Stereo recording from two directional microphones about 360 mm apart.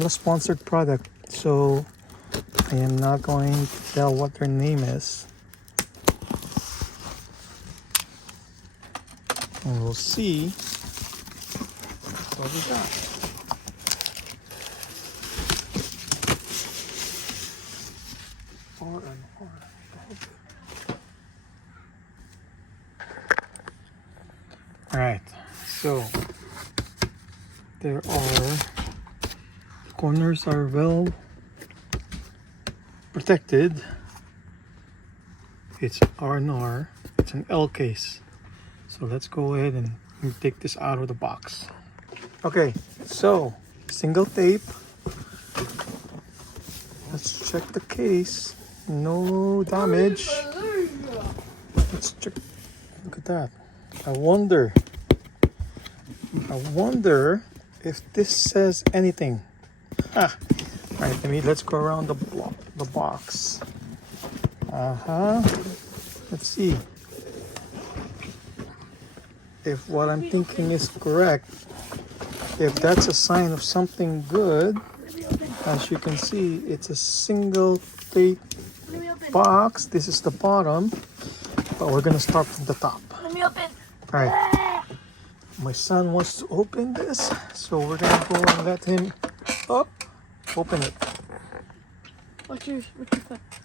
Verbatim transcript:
a sponsored product, so I am not going to tell what their name is. And we'll see what we got. Or an or. All right, so there are corners are well protected. It's R and R. It's an L case. So let's go ahead and take this out of the box. Okay, so single tape. Let's check the case. No damage. Let's check. Look at that. I wonder. I wonder if this says anything. Ah. All right, let me. Let's go around the block, the box. Uh huh. Let's see if what I'm thinking is correct. If that's a sign of something good. As you can see, it's a single tape box. This is the bottom, but we're gonna start from the top. Let me open. All right. My son wants to open this, so we're gonna go and let him up. Open it. What's your, what's your foot?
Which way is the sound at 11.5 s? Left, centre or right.
Left.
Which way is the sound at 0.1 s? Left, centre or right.
Centre.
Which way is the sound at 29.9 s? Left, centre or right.
Centre.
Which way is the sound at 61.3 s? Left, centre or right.
Centre.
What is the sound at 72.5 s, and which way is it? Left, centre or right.
Speech, centre.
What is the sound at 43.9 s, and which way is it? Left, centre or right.
Speech, centre.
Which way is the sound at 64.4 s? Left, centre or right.
Centre.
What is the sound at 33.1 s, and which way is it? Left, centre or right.
Speech, centre.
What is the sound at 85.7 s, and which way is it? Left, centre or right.
Speech, centre.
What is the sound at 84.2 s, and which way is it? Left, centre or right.
Crow, centre.